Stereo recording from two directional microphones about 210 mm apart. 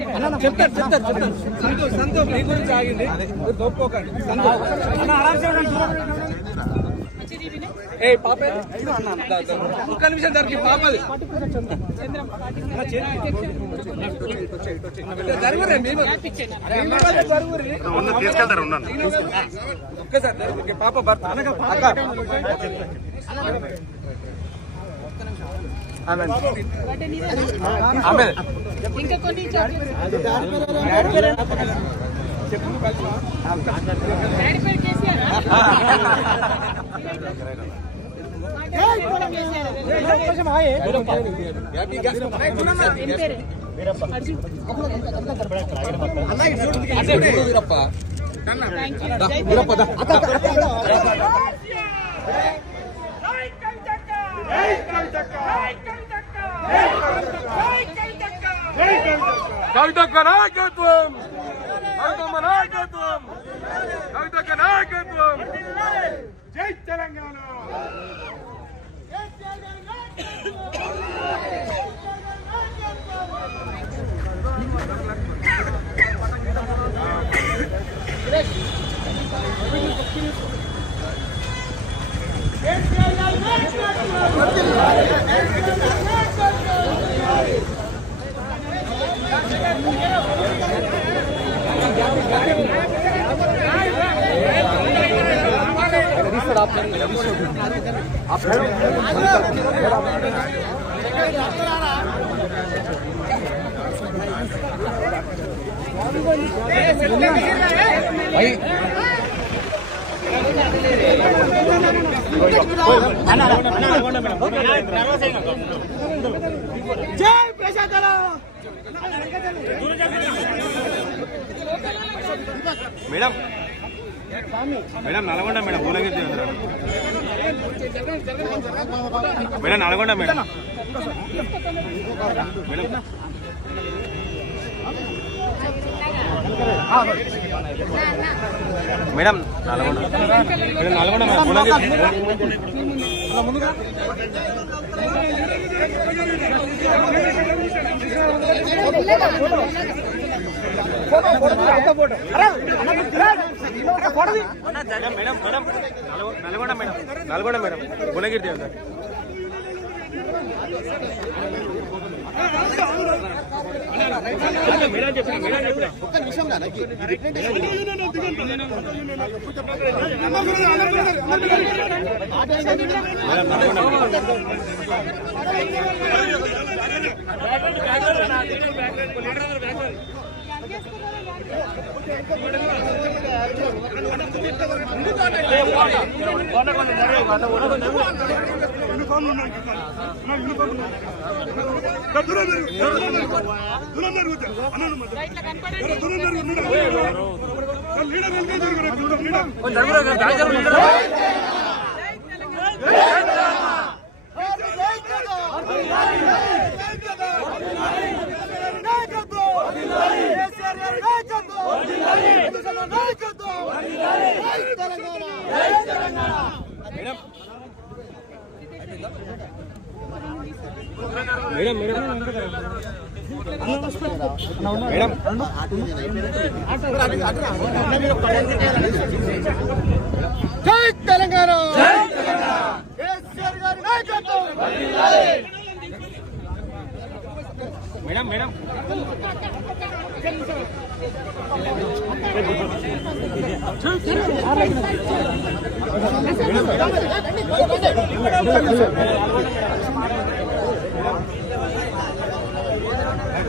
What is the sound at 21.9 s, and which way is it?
Speech, 40° right (ahead or behind).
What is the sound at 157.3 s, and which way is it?
Speech, 15° right (ahead or behind).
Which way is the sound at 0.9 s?
35° right (ahead or behind).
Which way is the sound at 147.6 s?
45° right (ahead or behind).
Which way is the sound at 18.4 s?
5° left (ahead or behind).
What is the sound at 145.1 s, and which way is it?
Speech, 55° right (ahead or behind).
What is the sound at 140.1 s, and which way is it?
Speech, 50° right (ahead or behind).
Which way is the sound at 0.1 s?
5° right (ahead or behind).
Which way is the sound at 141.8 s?
50° right (ahead or behind).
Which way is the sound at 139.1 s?
Centre (ahead or behind).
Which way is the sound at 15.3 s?
50° right (ahead or behind).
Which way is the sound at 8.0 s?
45° right (ahead or behind).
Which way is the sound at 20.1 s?
50° right (ahead or behind).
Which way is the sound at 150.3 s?
40° right (ahead or behind).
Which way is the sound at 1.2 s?
45° right (ahead or behind).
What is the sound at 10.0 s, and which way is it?
Speech, 50° right (ahead or behind).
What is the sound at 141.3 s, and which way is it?
Speech, 25° right (ahead or behind).